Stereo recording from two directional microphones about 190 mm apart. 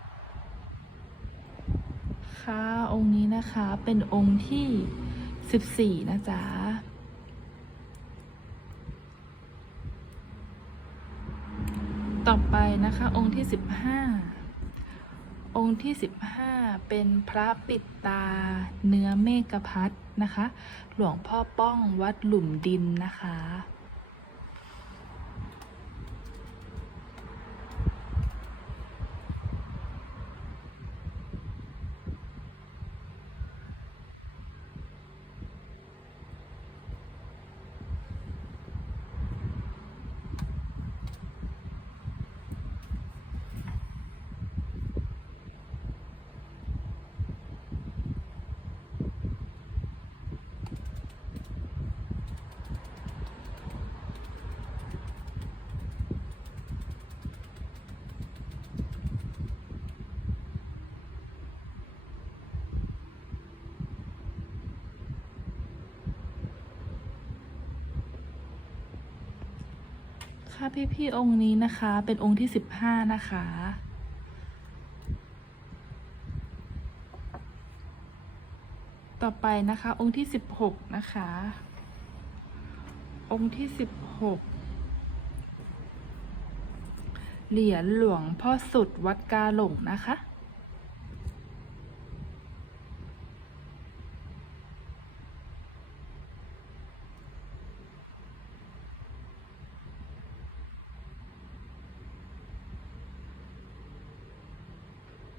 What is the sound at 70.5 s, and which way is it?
A woman's voice, 5° left (ahead or behind).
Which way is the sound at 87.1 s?
10° left (ahead or behind).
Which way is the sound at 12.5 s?
5° left (ahead or behind).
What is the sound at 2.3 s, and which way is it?
Speech, 5° left (ahead or behind).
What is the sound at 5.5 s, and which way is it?
A woman's voice, 5° left (ahead or behind).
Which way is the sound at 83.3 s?
5° left (ahead or behind).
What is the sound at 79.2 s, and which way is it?
A woman's voice, 5° left (ahead or behind).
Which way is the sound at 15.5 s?
5° left (ahead or behind).